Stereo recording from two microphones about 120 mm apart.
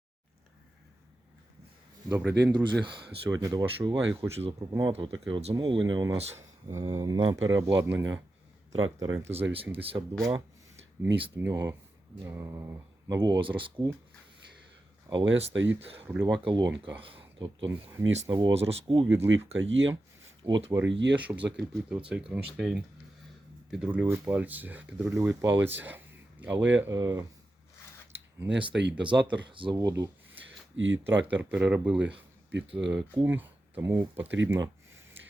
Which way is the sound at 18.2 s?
40° right (ahead or behind).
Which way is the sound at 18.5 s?
55° right (ahead or behind).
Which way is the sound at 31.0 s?
15° right (ahead or behind).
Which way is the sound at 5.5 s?
45° right (ahead or behind).